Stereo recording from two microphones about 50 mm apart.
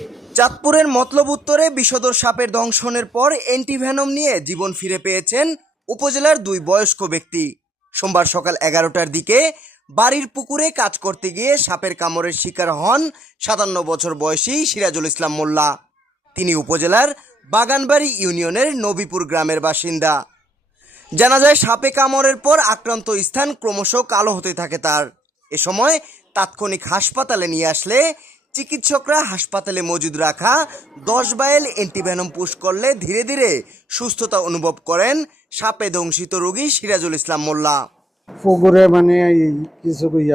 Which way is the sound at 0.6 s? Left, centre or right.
Right.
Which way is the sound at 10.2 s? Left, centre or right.
Centre.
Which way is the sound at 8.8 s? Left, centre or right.
Right.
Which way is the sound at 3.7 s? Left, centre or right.
Right.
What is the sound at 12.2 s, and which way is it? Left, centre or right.
Speech, right.